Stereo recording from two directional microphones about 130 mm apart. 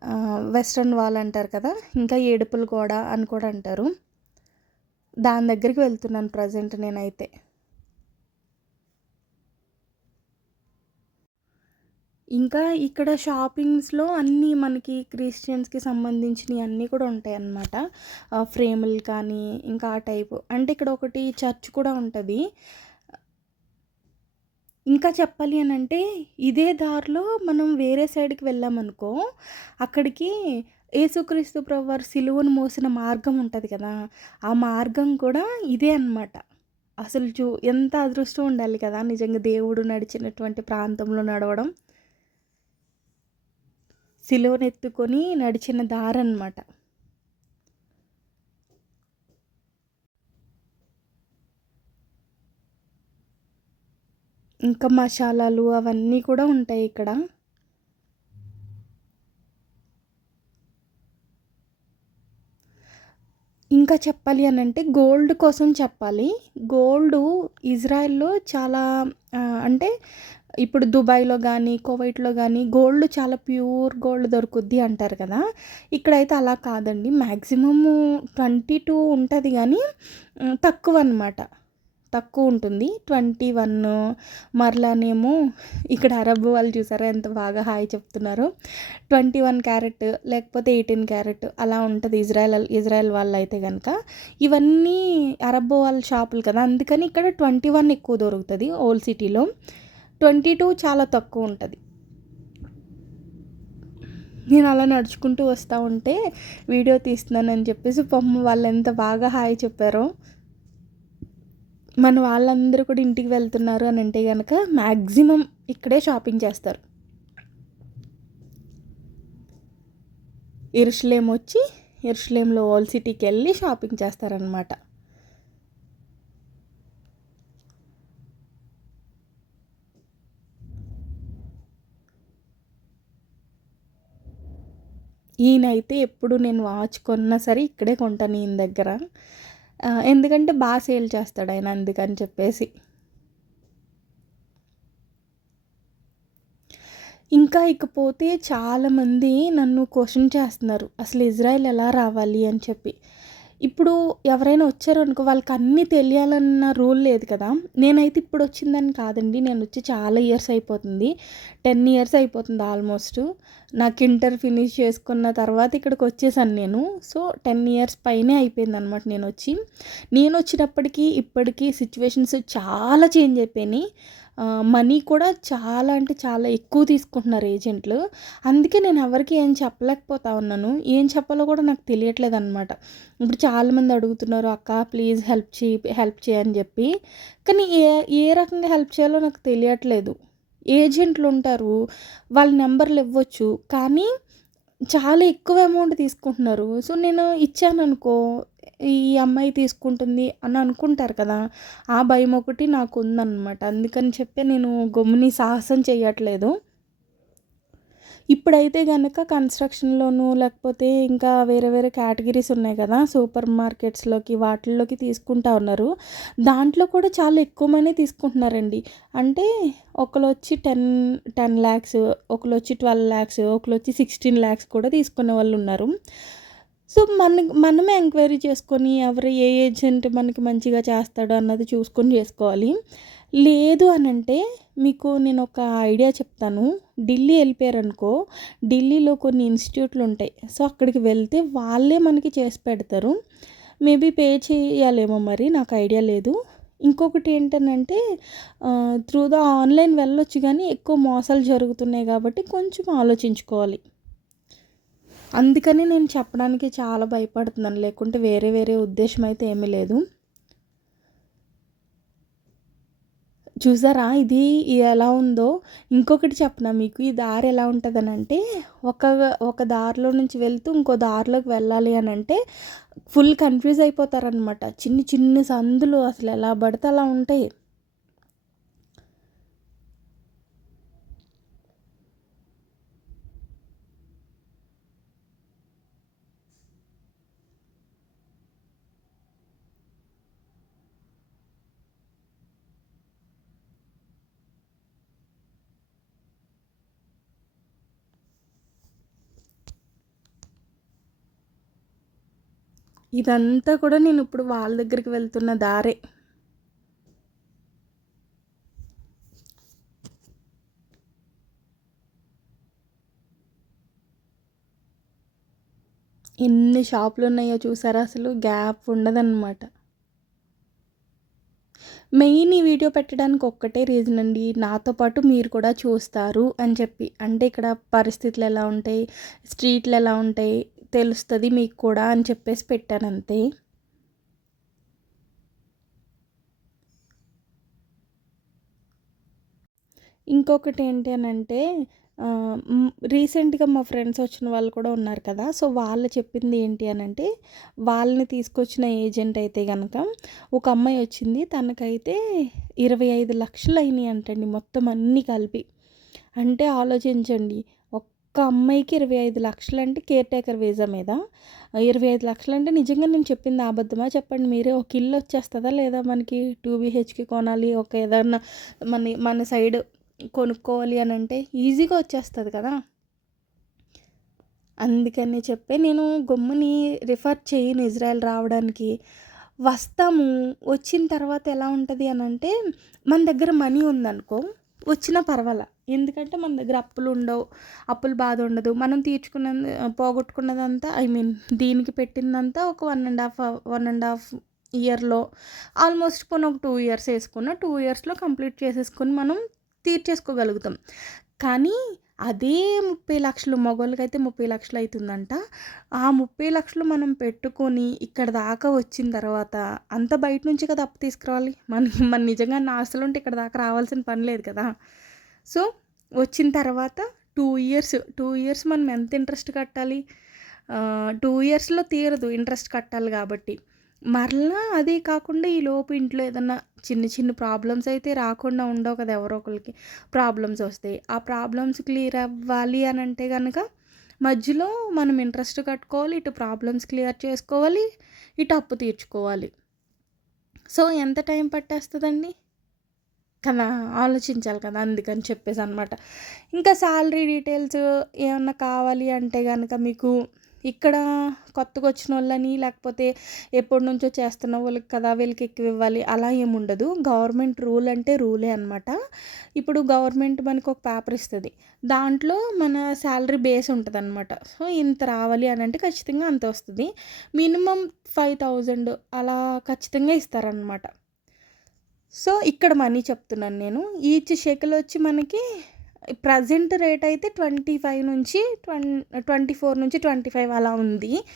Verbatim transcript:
Western wall అంటారు కదా, ఇంకా ఏడుపుల గోడ అని కూడా అంటారు. దాని దగ్గరికి వెళ్తున్నాను ప్రజెంట్ నేనైతే. ఇంకా ఇక్కడ షాపింగ్స్లో అన్నీ మనకి క్రిస్టియన్స్కి సంబంధించినవి అన్నీ కూడా ఉంటాయి అన్నమాట. ఫ్రేములు కానీ ఇంకా ఆ టైపు. అంటే ఇక్కడ ఒకటి చర్చ్ కూడా ఉంటుంది. ఇంకా చెప్పాలి అని అంటే ఇదే దారిలో మనం వేరే సైడ్కి వెళ్ళామనుకో, అక్కడికి యేసుక్రీస్తు ప్రభువారు సిలువను మోసిన మార్గం ఉంటుంది కదా, ఆ మార్గం కూడా ఇదే అన్నమాట. అసలు చూ ఎంత అదృష్టం ఉండాలి కదా నిజంగా దేవుడు నడిచినటువంటి ప్రాంతంలో నడవడం. సిలువను ఎత్తుకొని నడిచిన దారి అన్నమాట. ఇంకా మసాలాలు అవన్నీ కూడా ఉంటాయి ఇక్కడ. ఇంకా చెప్పాలి అని అంటే గోల్డ్ కోసం చెప్పాలి. గోల్డ్ ఇజ్రాయెల్లో చాలా అంటే ఇప్పుడు దుబాయ్లో కానీ కువైట్లో కానీ గోల్డ్ చాలా ప్యూర్ గోల్డ్ దొరుకుద్ది అంటారు కదా, ఇక్కడైతే అలా కాదండి. మ్యాక్సిమము ట్వంటీ టూ ఉంటుంది కానీ తక్కువ అన్నమాట, తక్కువ ఉంటుంది. ట్వంటీ వన్ మరలానేమో ఇక్కడ అరబ్ వాళ్ళు చూసారా ఎంత బాగా హాయ్ చెప్తున్నారు. ట్వంటీ వన్ క్యారెట్ లేకపోతే ఎయిటీన్ క్యారెట్ అలా ఉంటుంది ఇజ్రాయెల్ ఇజ్రాయెల్ వాళ్ళు అయితే కనుక. ఇవన్నీ అరబ్ వాళ్ళ షాపులు కదా, అందుకని ఇక్కడ ట్వంటీ వన్ ఎక్కువ దొరుకుతుంది ఓల్డ్ సిటీలో. ట్వంటీ టూ చాలా తక్కువ ఉంటుంది. నేను అలా నడుచుకుంటూ వస్తూ ఉంటే వీడియో తీస్తున్నానని చెప్పేసి పాపం వాళ్ళు ఎంత బాగా హాయ్ చెప్పారో. మన వాళ్ళందరూ కూడా ఇంటికి వెళ్తున్నారు అని అంటే కనుక మ్యాక్సిమం ఇక్కడే షాపింగ్ చేస్తారు. యెరూషలేం వచ్చి యెరూషలేంలో ఓల్డ్ సిటీకి వెళ్ళి షాపింగ్ చేస్తారనమాట. ఈయనైతే ఎప్పుడు నేను వాచ్ కొన్నా సరే ఇక్కడే కొంటాను ఈయన దగ్గర, ఎందుకంటే బాగా సేల్ చేస్తాడు ఆయన, అందుకని చెప్పేసి. ఇంకా ఇకపోతే చాలామంది నన్ను క్వశ్చన్ చేస్తున్నారు అసలు ఇజ్రాయెల్ ఎలా రావాలి అని చెప్పి. ఇప్పుడు ఎవరైనా వచ్చారనుకో వాళ్ళకి అన్నీ తెలియాలన్న రూల్ లేదు కదా. నేనైతే ఇప్పుడు వచ్చిందని కాదండి, నేను వచ్చి చాలా ఇయర్స్ అయిపోతుంది, టెన్ ఇయర్స్ అయిపోతుంది ఆల్మోస్ట్. నాకు ఇంటర్ ఫినిష్ చేసుకున్న తర్వాత ఇక్కడికి వచ్చేసాను నేను. సో టెన్ ఇయర్స్ పైనే అయిపోయింది అనమాట నేను వచ్చి. నేను వచ్చినప్పటికీ ఇప్పటికీ సిచ్యువేషన్స్ చాలా చేంజ్ అయిపోయినాయి. మనీ కూడా చాలా అంటే చాలా ఎక్కువ తీసుకుంటున్నారు ఏజెంట్లు. అందుకే నేను ఎవరికి ఏం చెప్పలేకపోతా ఉన్నాను, ఏం చెప్పాలో కూడా నాకు తెలియట్లేదు అనమాట. ఇప్పుడు చాలామంది అడుగుతున్నారు అక్క ప్లీజ్ హెల్ప్ చేయి హెల్ప్ చేయని చెప్పి, కానీ ఏ ఏ రకంగా హెల్ప్ చేయాలో నాకు తెలియట్లేదు. ఏజెంట్లు ఉంటారు, వాళ్ళ నెంబర్లు ఇవ్వచ్చు, కానీ చాలా ఎక్కువ అమౌంట్ తీసుకుంటున్నారు. సో నేను ఇచ్చాను అనుకో ఈ అమ్మాయి తీసుకుంటుంది అని అనుకుంటారు కదా, ఆ భయం ఒకటి నాకు ఉందన్నమాట. అందుకని చెప్పి నేను గమ్ముని సాహసం చేయట్లేదు. ఇప్పుడైతే కనుక కన్స్ట్రక్షన్లోను లేకపోతే ఇంకా వేరే వేరే కేటగిరీస్ ఉన్నాయి కదా, సూపర్ మార్కెట్స్లోకి వాటిల్లోకి తీసుకుంటా ఉన్నారు. దాంట్లో కూడా చాలా ఎక్కువ మనీ తీసుకుంటున్నారండి. అంటే ఒకరు వచ్చి టెన్ టెన్ ల్యాక్స్ ఒకరు వచ్చి ట్వెల్వ్ ల్యాక్స్ ఒకరు వచ్చి సిక్స్టీన్ ల్యాక్స్ కూడా తీసుకునే వాళ్ళు ఉన్నారు. సో మన మనమే ఎంక్వైరీ చేసుకొని ఎవరు ఏ ఏజెంట్ మనకి మంచిగా చేస్తాడో అన్నది చూసుకొని చేసుకోవాలి. లేదు అని అంటే మీకు నేను ఒక ఐడియా చెప్తాను. ఢిల్లీ వెళ్ళిపోయారనుకో, ఢిల్లీలో కొన్ని ఇన్స్టిట్యూట్లు ఉంటాయి. సో అక్కడికి వెళ్తే వాళ్ళే మనకి చేసి పెడతారు. మేబీ పే చేయాలేమో, మరి నాకు ఐడియా లేదు. ఇంకొకటి ఏంటంటే త్రూ ద ఆన్లైన్ వెళ్ళొచ్చు, కానీ ఎక్కువ మోసాలు జరుగుతున్నాయి కాబట్టి కొంచెం ఆలోచించుకోవాలి. అందుకని నేను చెప్పడానికి చాలా భయపడుతున్నాను, లేకుంటే వేరే వేరే ఉద్దేశం అయితే ఏమీ లేదు. చూసారా ఇది ఎలా ఉందో? ఇంకొకటి చెప్పనా మీకు, ఈ దారి ఎలా ఉంటుందనంటే, ఒక ఒక దారిలో నుంచి వెళ్తూ ఇంకో దారిలోకి వెళ్ళాలి అని అంటే ఫుల్ కన్ఫ్యూజ్ అయిపోతారనమాట. చిన్ని చిన్ని సందులు అసలు ఎలా పడితే అలా ఉంటాయి. ఇదంతా కూడా నేను ఇప్పుడు వాళ్ళ దగ్గరికి వెళ్తున్న దారే. ఎన్ని షాపులు ఉన్నాయో చూసారా? అసలు గ్యాప్ ఉండదన్నమాట. మెయిన్ ఈ వీడియో పెట్టడానికి ఒక్కటే రీజన్ అండి, నాతో పాటు మీరు కూడా చూస్తారు అని చెప్పి. అంటే ఇక్కడ పరిస్థితులు ఎలా ఉంటాయి, స్ట్రీట్లు ఎలా ఉంటాయి తెలుస్తుంది మీకు కూడా అని చెప్పేసి పెట్టాను అంతే. ఇంకొకటి ఏంటి అని అంటే, రీసెంట్గా మా ఫ్రెండ్స్ వచ్చిన వాళ్ళు కూడా ఉన్నారు కదా, సో వాళ్ళు చెప్పింది ఏంటి అని అంటే, వాళ్ళని తీసుకొచ్చిన ఏజెంట్ అయితే కనుక ఒక అమ్మాయి వచ్చింది, తనకైతే ఇరవై ఐదు లక్షలు అయినాయి అంటండి మొత్తం అన్నీ కలిపి. అంటే ఆలోచించండి, ఒక్క అమ్మాయికి ఇరవై ఐదు లక్షలు అంటే కేర్ టేకర్ వీసా మీద ఇరవై ఐదు లక్షలు అంటే నిజంగా నేను చెప్పింది అబద్ధమా చెప్పండి మీరే? ఒక ఇల్లు వచ్చేస్తుందా లేదా మనకి? టూ బీహెచ్కే కొనాలి, ఒక ఏదన్నా మన మన సైడ్ కొనుక్కోవాలి అని అంటే ఈజీగా వచ్చేస్తుంది కదా. అందుకని చెప్పి నేను గమ్ముని రిఫర్ చేయను ఇజ్రాయెల్ రావడానికి. వస్తాము, వచ్చిన తర్వాత ఎలా ఉంటుంది అని అంటే, మన దగ్గర మనీ ఉందనుకో వచ్చినా పర్వాలా, ఎందుకంటే మన దగ్గర అప్పులు ఉండవు, అప్పులు బాధ ఉండదు. మనం తీర్చుకున్న పోగొట్టుకున్నదంతా, ఐ మీన్ దీనికి పెట్టిందంతా ఒక one and half one and half ఇయర్లో ఆల్మోస్ట్ పోనీ ఒక టూ ఇయర్స్ వేసుకున్న టూ ఇయర్స్లో కంప్లీట్ చేసేసుకొని మనం తీర్చేసుకోగలుగుతాం. కానీ అదే ముప్పై లక్షలు మగవాళ్ళకైతే ముప్పై లక్షలు అవుతుందంట. ఆ ముప్పై లక్షలు మనం పెట్టుకొని ఇక్కడ దాకా వచ్చిన తర్వాత అంత బయట నుంచి కదా అప్పు తీసుకురావాలి. మనకి మన నిజంగా నా ఆస్తులు ఉంటే ఇక్కడ దాకా రావాల్సిన పని లేదు కదా. సో వచ్చిన తర్వాత టూ ఇయర్స్ టూ ఇయర్స్ మనం ఎంత ఇంట్రెస్ట్ కట్టాలి? టూ ఇయర్స్లో తీరదు ఇంట్రెస్ట్ కట్టాలి కాబట్టి. మరలా అదే కాకుండా ఈ లోపు ఇంట్లో ఏదన్నా చిన్న చిన్న ప్రాబ్లమ్స్ అయితే రాకుండా ఉండవు కదా, ఎవరో ఒకరికి ప్రాబ్లమ్స్ వస్తాయి. ఆ ప్రాబ్లమ్స్ క్లియర్ అవ్వాలి అని అంటే కనుక మధ్యలో మనం ఇంట్రెస్ట్ కట్టుకోవాలి, ఇటు ప్రాబ్లమ్స్ క్లియర్ చేసుకోవాలి, ఇటు అప్పు తీర్చుకోవాలి. సో ఎంత టైం పట్టేస్తుందండి కదా, ఆలోచించాలి కదా. అందుకని చెప్పేసి అనమాట. ఇంకా శాలరీ డీటెయిల్స్ ఏమన్నా కావాలి అంటే కనుక మీకు ఇక్కడ కొత్తగా వచ్చిన వాళ్ళని లేకపోతే ఎప్పటి నుంచో చేస్తున్న వాళ్ళకి కదా వీళ్ళకి ఎక్కువ ఇవ్వాలి అలా ఏముండదు. గవర్నమెంట్ రూల్ అంటే రూలే అనమాట. ఇప్పుడు గవర్నమెంట్ మనకు ఒక పేపర్ ఇస్తుంది, దాంట్లో మన శాలరీ బేస్ ఉంటుంది అనమాట. సో ఇంత రావాలి అని అంటే ఖచ్చితంగా అంత వస్తుంది. మినిమం ఫైవ్ థౌజండ్ అలా ఖచ్చితంగా ఇస్తారనమాట. సో ఇక్కడ మనీ చెప్తున్నాను నేను. ఈచ్ షెకెల్ వచ్చి మనకి ప్రజెంట్ రేట్ అయితే ట్వంటీ ఫైవ్ నుంచి ట్వం ట్వంటీ ఫోర్ నుంచి ట్వంటీ ఫైవ్ అలా ఉంది.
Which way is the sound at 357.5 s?
35° right (ahead or behind).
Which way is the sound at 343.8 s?
40° right (ahead or behind).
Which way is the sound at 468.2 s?
40° right (ahead or behind).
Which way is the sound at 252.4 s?
25° right (ahead or behind).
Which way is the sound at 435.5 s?
30° right (ahead or behind).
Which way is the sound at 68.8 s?
25° right (ahead or behind).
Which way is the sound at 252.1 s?
35° right (ahead or behind).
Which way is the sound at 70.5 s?
25° right (ahead or behind).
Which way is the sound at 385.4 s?
40° right (ahead or behind).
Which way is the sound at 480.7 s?
20° right (ahead or behind).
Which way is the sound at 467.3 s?
30° right (ahead or behind).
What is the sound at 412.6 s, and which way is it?
A woman's voice, 30° right (ahead or behind).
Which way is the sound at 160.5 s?
35° right (ahead or behind).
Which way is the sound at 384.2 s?
35° right (ahead or behind).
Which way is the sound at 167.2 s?
35° right (ahead or behind).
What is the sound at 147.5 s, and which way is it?
Speech, 25° right (ahead or behind).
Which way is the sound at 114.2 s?
35° right (ahead or behind).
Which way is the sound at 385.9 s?
60° right (ahead or behind).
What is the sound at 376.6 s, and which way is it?
Speech, 20° right (ahead or behind).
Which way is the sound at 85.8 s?
25° right (ahead or behind).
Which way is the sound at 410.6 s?
30° right (ahead or behind).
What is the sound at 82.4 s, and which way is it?
Speech, 20° right (ahead or behind).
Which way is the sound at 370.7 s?
20° right (ahead or behind).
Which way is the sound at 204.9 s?
25° right (ahead or behind).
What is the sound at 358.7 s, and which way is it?
Speech, 35° right (ahead or behind).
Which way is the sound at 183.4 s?
30° right (ahead or behind).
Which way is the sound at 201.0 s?
25° right (ahead or behind).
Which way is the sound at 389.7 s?
25° right (ahead or behind).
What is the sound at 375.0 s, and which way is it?
Speech, 25° right (ahead or behind).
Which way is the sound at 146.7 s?
25° right (ahead or behind).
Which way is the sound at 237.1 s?
40° right (ahead or behind).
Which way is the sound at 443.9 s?
30° right (ahead or behind).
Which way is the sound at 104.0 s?
10° right (ahead or behind).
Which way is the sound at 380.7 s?
20° right (ahead or behind).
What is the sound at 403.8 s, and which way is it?
Speech, 30° right (ahead or behind).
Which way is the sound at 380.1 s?
5° right (ahead or behind).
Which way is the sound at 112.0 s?
35° right (ahead or behind).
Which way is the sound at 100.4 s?
25° right (ahead or behind).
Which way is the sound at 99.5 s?
25° right (ahead or behind).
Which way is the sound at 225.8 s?
25° right (ahead or behind).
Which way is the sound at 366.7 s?
30° right (ahead or behind).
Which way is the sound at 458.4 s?
35° right (ahead or behind).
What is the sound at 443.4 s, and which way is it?
Speech, 35° right (ahead or behind).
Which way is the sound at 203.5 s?
35° right (ahead or behind).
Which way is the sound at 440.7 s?
30° right (ahead or behind).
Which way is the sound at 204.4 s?
20° right (ahead or behind).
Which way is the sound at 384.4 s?
25° right (ahead or behind).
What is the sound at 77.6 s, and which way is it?
Speech, 15° right (ahead or behind).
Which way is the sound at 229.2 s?
45° right (ahead or behind).